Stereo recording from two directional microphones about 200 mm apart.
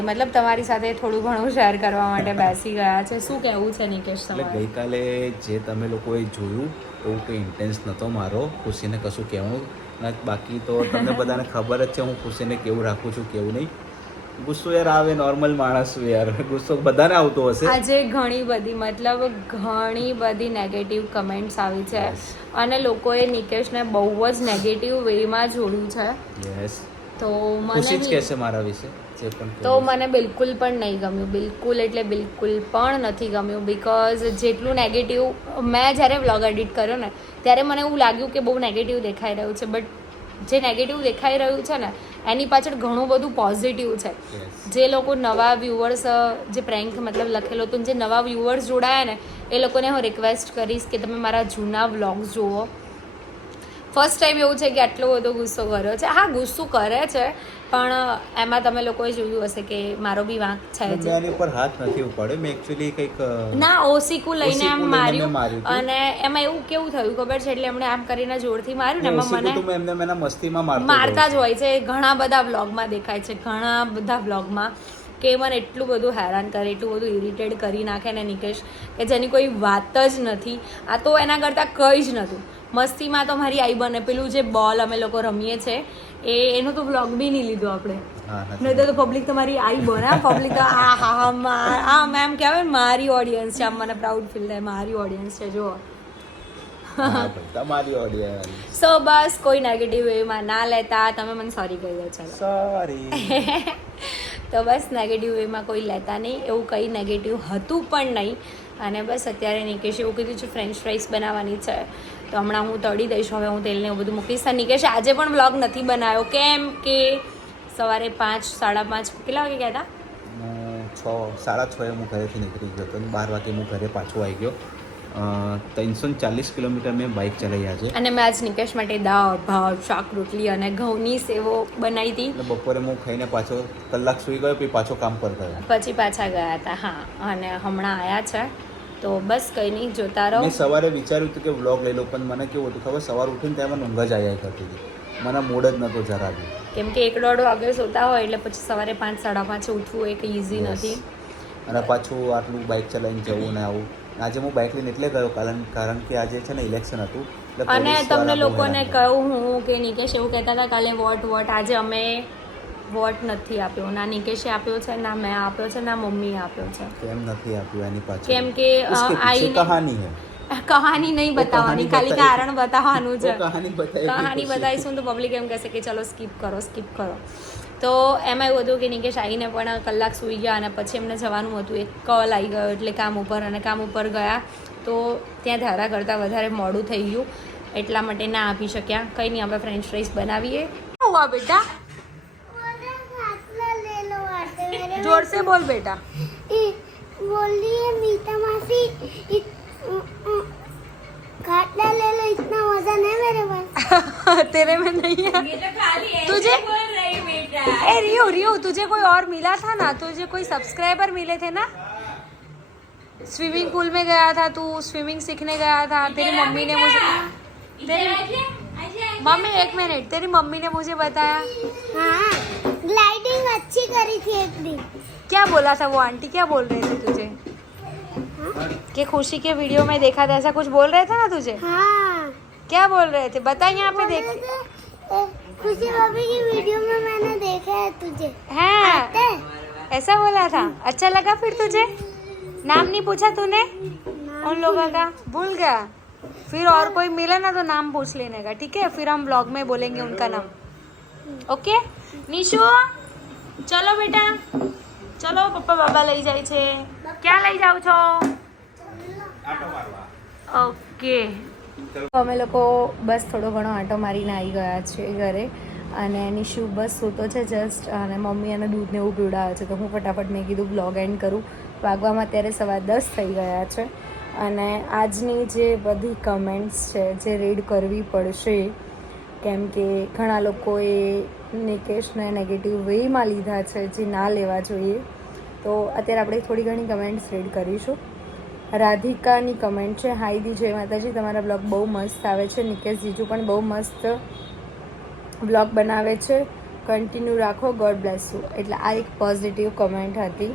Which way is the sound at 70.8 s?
5° left (ahead or behind).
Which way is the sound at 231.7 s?
10° right (ahead or behind).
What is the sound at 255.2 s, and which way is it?
A woman's voice, 5° left (ahead or behind).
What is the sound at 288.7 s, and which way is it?
A woman's voice, 10° right (ahead or behind).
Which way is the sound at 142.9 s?
15° right (ahead or behind).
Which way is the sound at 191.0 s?
20° right (ahead or behind).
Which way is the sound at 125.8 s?
5° right (ahead or behind).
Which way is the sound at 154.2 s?
20° right (ahead or behind).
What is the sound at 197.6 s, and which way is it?
A woman's voice, 5° right (ahead or behind).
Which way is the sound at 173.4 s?
25° right (ahead or behind).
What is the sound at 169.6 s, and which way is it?
A woman's voice, 15° right (ahead or behind).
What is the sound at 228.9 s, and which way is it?
A woman's voice, centre (ahead or behind).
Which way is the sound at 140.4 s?
25° right (ahead or behind).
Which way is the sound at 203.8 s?
15° right (ahead or behind).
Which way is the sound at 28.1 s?
Centre (ahead or behind).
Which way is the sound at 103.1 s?
Centre (ahead or behind).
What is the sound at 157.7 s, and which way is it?
A woman's voice, 5° left (ahead or behind).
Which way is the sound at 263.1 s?
5° right (ahead or behind).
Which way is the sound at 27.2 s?
20° left (ahead or behind).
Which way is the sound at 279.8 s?
15° right (ahead or behind).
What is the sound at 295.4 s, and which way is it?
A woman's voice, 10° right (ahead or behind).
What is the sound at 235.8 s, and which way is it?
A child's voice, centre (ahead or behind).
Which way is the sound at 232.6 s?
Centre (ahead or behind).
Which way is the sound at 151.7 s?
20° right (ahead or behind).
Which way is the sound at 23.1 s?
10° left (ahead or behind).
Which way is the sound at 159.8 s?
25° left (ahead or behind).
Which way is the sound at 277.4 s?
10° right (ahead or behind).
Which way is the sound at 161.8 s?
5° left (ahead or behind).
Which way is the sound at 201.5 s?
5° right (ahead or behind).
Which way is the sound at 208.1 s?
15° right (ahead or behind).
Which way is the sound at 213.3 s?
15° right (ahead or behind).